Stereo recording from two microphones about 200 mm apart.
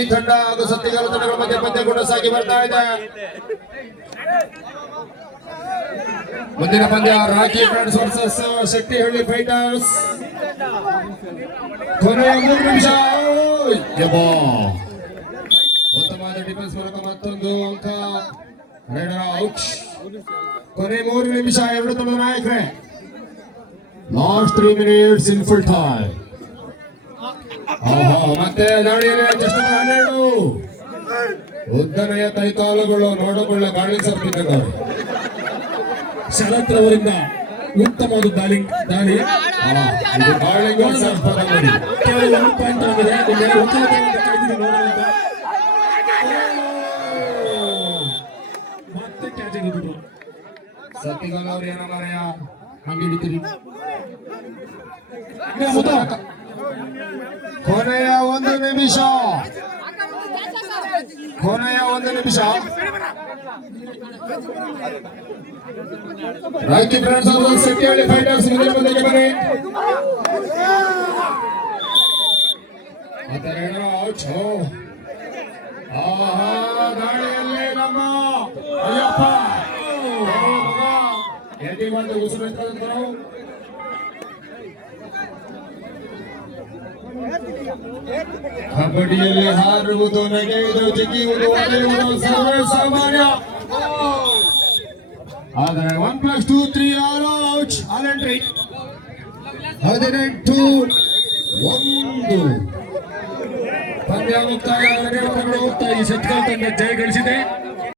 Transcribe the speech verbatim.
ತಂಡ ಹಾಗೂ ಸತ್ತಿಗಾಲ ತಂಡಗಳ ಮಧ್ಯೆ ಪಂದ್ಯ ಕೂಡ ಸಾಗಿ ಬರ್ತಾ ಇದೆ. ಮುಂದಿನ ಪಂದ್ಯ rakhi friends versus Shettihalli fighters. ಕೊನೆಯ ಮೂರು ನಿಮಿಷ. ಉತ್ತಮವಾದ ಡಿಫೆನ್ಸ್ ಮೂಲಕ ಮತ್ತೊಂದು ಅಂಕ. ಔಟ್. ಕೊನೆ ಮೂರು ನಿಮಿಷ. ಎರಡು ತಂಡ ನಾಯಕರೇ. Last three minutes in full time. ಮತ್ತೆ ದಾಳಿಯಲ್ಲಿ ಹನ್ನೆರಡು ಉದ್ದನೆಯ ಕೈಕಾಲುಗಳು ನೋಡಿಕೊಳ್ಳ ಗಾಳಿ ಸರ್ತಿದ್ದಾರೆ. ಶರತ್ ರವರಿಂದ ಉತ್ತಮವಾದ ದಾಳಿ ದಾಳಿ ಒಂದು ಪಾಯಿಂಟ್ ಆಗಿದೆ. ಮತ್ತೆ ಕ್ಯಾಚ್ ಹಿಡಿದ್ರು ಸತ್ತಿಗಾಲ ಅವ್ರು ಏನೋ ಮಾರಾಯ ಹಂಗೆ ಹಿಡಿತೀರಿ. ಕೊನೆಯ ಒಂದು ನಿಮಿಷ. ಕೊನೆಯ ಒಂದು ನಿಮಿಷ. ರಾಕಿ ಫ್ರೆಂಡ್ಸ್ ಅವರು ಶೆಟ್ಟಿಹಳ್ಳಿ ಫೈಟರ್ಸ್ ಮುಂದಿನ ಪಂದ್ಯಕ್ಕೆ ಬನ್ನಿ. ದಾಳಿಯಲ್ಲಿ ನಮ್ಮ ಅಯ್ಯಪ್ಪ ಒಂದು ಉಸಿರು ನಾವು ಕಬಡ್ಡಿಯಲ್ಲಿ ಹಾರುವುದು, ನೆಗೆಯುವುದು, ಜಿಗಿಯುವುದು, ಹೊಡೆಯುವುದು ಸರ್ವೇ ಸಾಮಾನ್ಯ. ಆದರೆ one plus two three all out all entry. ಹದಿನೆಂಟು ಒಂದು ಪಂದ್ಯ ಮುಕ್ತಾಯ. ಹೋಗ್ತಾ ಈ ಸೆಟ್ಗಳ ತಂಡ ಜಯ ಗಳಿಸಿದೆ.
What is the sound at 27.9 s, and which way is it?
A man's voice, 55° left (ahead or behind).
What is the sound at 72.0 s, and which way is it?
Buzzer, 60° left (ahead or behind).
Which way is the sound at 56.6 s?
55° left (ahead or behind).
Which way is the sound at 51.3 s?
55° left (ahead or behind).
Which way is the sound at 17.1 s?
50° left (ahead or behind).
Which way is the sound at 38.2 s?
60° left (ahead or behind).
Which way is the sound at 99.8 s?
50° left (ahead or behind).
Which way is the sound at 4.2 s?
60° left (ahead or behind).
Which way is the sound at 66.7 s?
50° left (ahead or behind).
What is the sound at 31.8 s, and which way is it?
A man's voice, 55° left (ahead or behind).